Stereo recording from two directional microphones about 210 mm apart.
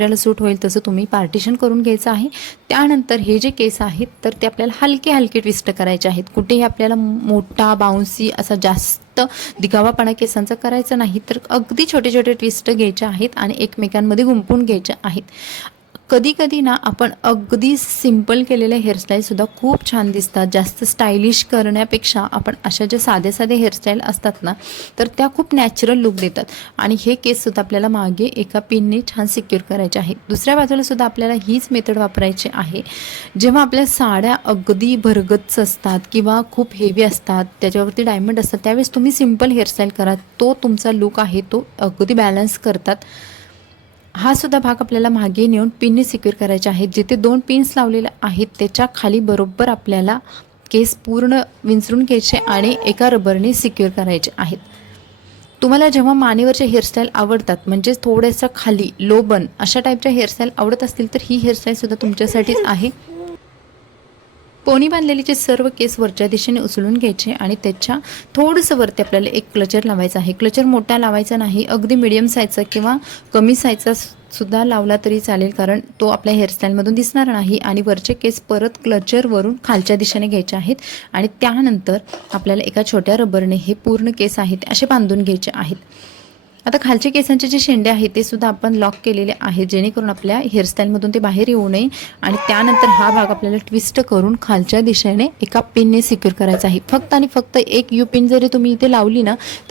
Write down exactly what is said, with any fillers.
आपल्याला सूट होईल तसं तुम्ही पार्टिशन करून घ्यायचं आहे। त्यानंतर हे जे केस आहेत तर ते आपल्याला हलके हलके ट्विस्ट करायचे आहेत, कुठेही आपल्याला मोठा बाउन्सी असा जास्त दिखावापणा केसांचा करायचा नाही, तर अगदी छोटे छोटे ट्विस्ट घ्यायचे आहेत आणि एकमेकांमध्ये गुंफून घ्यायचे आहेत। कधी कधी ना आपण अगदी सिंपल केलेले हेअरस्टाईलसुद्धा खूप छान दिसतात, जास्त स्टायलिश करण्यापेक्षा आपण अशा ज्या साधे साधे हेअरस्टाईल असतात ना तर त्या खूप नॅचरल लुक देतात। आणि हे केससुद्धा आपल्याला मागे एका पिनने छान सिक्युअर करायचे आहे। दुसऱ्या बाजूलासुद्धा आपल्याला हीच मेथड वापरायची आहे। जेव्हा आपल्या साड्या अगदी भरगच्च असतात किंवा खूप हेवी असतात, त्याच्यावरती डायमंड असतात, त्यावेळेस तुम्ही सिंपल हेअरस्टाईल करा, तो तुमचा लुक आहे तो अगदी बॅलन्स करतात। हा सुद्धा भाग आपल्याला मागे नेऊन पिनने सिक्युअर करायचे आहेत। जिथे दोन पिन्स लावलेले आहेत त्याच्या खाली बरोबर आपल्याला केस पूर्ण विंचरून घ्यायचे आणि एका रबरने सिक्युअर करायचे आहेत। तुम्हाला जेव्हा मानेवरचे हेअरस्टाईल आवडतात, म्हणजे थोडंसं खाली लो बन अशा टाईपच्या हेअरस्टाईल आवडत असतील तर ही हेअरस्टाईलसुद्धा तुमच्यासाठीच आहे। पोनी बांधलेलीचे सर्व केस वरच्या दिशेने उचलून घ्यायचे आणि त्याच्या थोडंसं वरती आपल्याला एक क्लचर लावायचा आहे। क्लचर मोठा लावायचा नाही, अगदी मीडियम साईजचा किंवा कमी साईजचा सुद्धा लावला तरी चालेल, कारण तो आपल्या हेअरस्टाईलमधून दिसणार नाही। आणि वरचे केस परत क्लचरवरून खालच्या दिशेने घ्यायचे आहेत आणि त्यानंतर आपल्याला एका छोट्या रबरने हे पूर्ण केस आहेत असे बांधून घ्यायचे आहेत। आता खालचे केसांचे जे शेंडे आहेत ते सुद्धा आपण लॉक केलेले आहेत, जेणेकरून आपल्या हेअरस्टाईलमधून ते बाहेर येऊ नये। आणि त्यानंतर हा भाग आपल्याला ट्विस्ट करून खालच्या दिशेने एका पिनने सिक्युअर करायचा आहे। फक्त आणि फक्त एक यू पिन जरी तुम्ही इथे लावली ना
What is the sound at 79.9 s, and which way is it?
A woman's voice, 45° right (ahead or behind).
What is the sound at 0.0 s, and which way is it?
A woman's voice, 50° right (ahead or behind).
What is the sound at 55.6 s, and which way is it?
A woman's voice, 45° right (ahead or behind).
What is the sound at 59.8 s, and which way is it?
A woman's voice, 45° right (ahead or behind).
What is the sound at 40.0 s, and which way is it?
A woman's voice, 45° right (ahead or behind).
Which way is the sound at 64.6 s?
45° right (ahead or behind).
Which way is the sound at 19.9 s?
50° right (ahead or behind).